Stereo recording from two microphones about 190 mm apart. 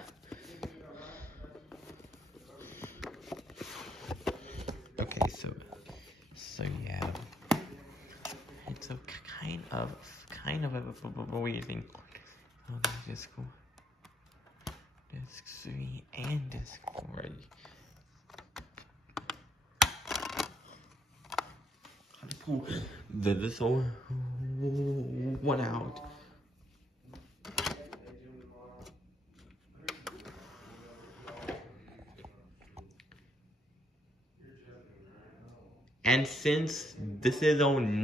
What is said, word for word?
Okay, so, so yeah, it's a kind of, kind of a, a, a weird thing. Um, disc four, disc three, and disc four. How to pull the this one out? And since this is on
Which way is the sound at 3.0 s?
Centre (ahead or behind).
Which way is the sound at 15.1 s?
15° left (ahead or behind).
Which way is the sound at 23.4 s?
5° right (ahead or behind).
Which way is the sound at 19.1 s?
Centre (ahead or behind).